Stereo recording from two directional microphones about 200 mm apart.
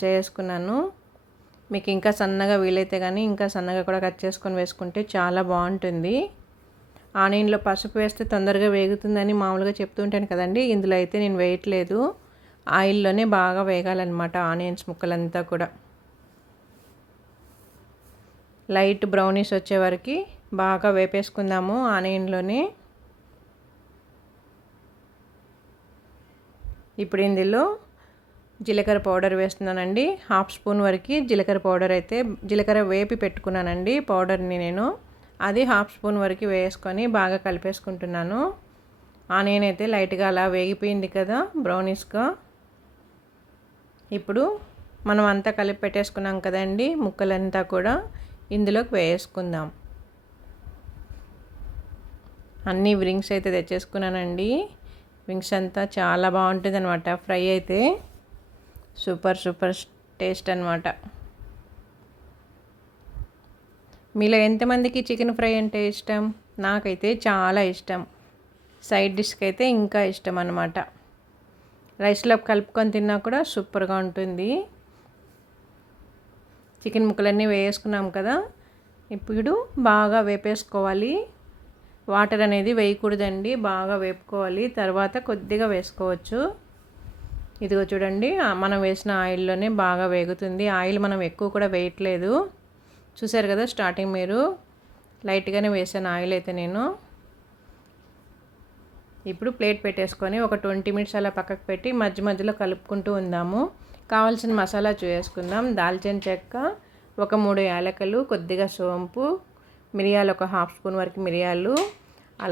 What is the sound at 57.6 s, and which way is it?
Speech, 15° right (ahead or behind).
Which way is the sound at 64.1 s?
Centre (ahead or behind).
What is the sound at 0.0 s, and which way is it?
Speech, 10° right (ahead or behind).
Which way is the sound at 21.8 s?
10° right (ahead or behind).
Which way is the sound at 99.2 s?
10° right (ahead or behind).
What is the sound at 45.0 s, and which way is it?
Speech, 5° right (ahead or behind).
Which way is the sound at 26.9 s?
5° right (ahead or behind).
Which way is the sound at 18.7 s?
5° right (ahead or behind).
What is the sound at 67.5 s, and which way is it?
Speech, centre (ahead or behind).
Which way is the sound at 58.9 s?
Centre (ahead or behind).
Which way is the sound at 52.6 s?
Centre (ahead or behind).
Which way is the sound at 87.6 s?
5° right (ahead or behind).